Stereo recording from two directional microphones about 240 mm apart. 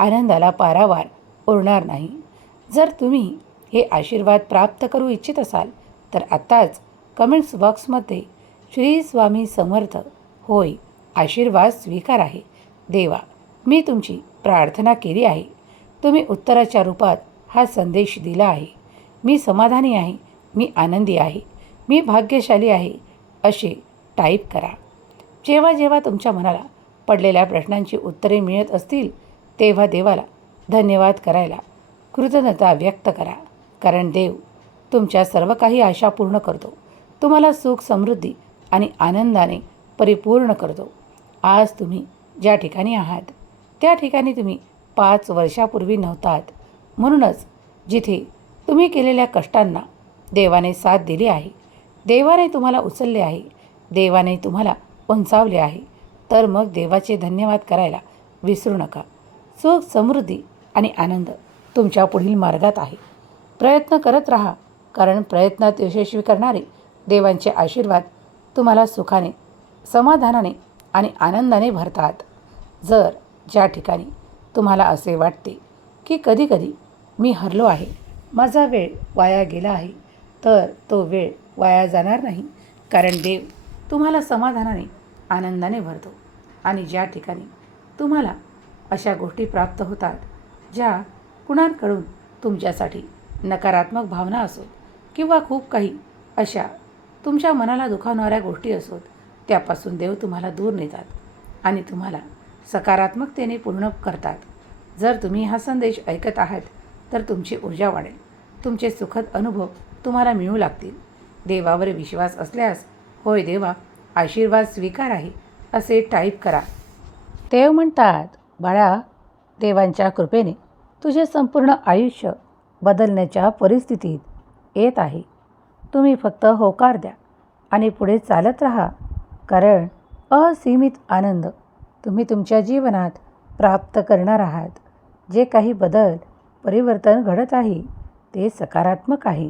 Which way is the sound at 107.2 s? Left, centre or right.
Right.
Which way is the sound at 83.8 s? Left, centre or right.
Right.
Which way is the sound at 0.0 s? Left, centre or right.
Right.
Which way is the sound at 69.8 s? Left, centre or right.
Right.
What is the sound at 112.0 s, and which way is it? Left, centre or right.
A woman's voice, right.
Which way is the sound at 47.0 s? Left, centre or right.
Right.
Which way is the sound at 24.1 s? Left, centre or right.
Right.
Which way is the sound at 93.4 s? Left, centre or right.
Right.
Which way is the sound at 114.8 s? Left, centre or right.
Centre.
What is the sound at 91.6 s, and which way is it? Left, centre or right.
A woman's voice, centre.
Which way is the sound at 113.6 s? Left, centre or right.
Centre.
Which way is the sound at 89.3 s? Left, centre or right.
Centre.